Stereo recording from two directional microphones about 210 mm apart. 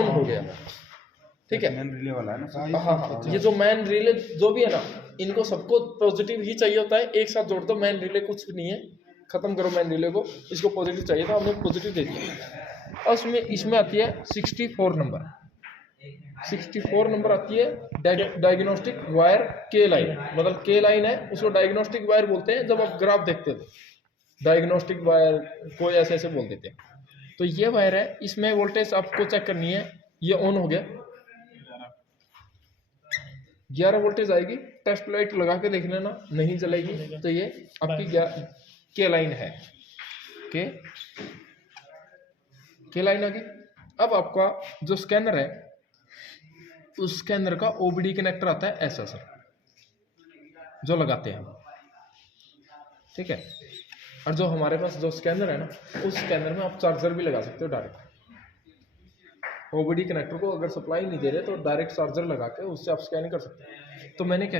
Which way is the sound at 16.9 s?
30° left (ahead or behind).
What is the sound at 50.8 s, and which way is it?
Speech, 25° left (ahead or behind).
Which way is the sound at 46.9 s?
20° left (ahead or behind).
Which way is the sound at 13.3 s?
Centre (ahead or behind).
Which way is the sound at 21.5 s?
25° left (ahead or behind).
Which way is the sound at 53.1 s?
20° left (ahead or behind).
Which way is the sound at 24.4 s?
25° left (ahead or behind).